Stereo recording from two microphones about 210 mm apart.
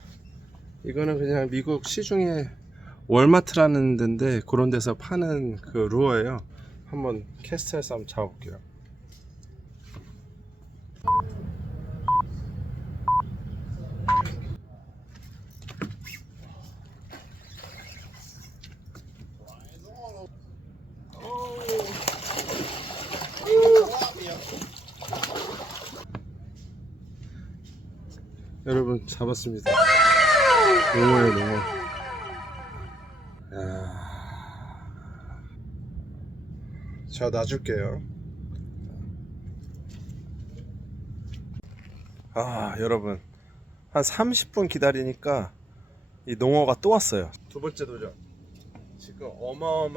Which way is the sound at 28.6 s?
5° left (ahead or behind).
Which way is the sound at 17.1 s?
45° left (ahead or behind).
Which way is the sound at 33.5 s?
Centre (ahead or behind).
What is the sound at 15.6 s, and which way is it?
Vehicle, 5° left (ahead or behind).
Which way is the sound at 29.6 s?
Centre (ahead or behind).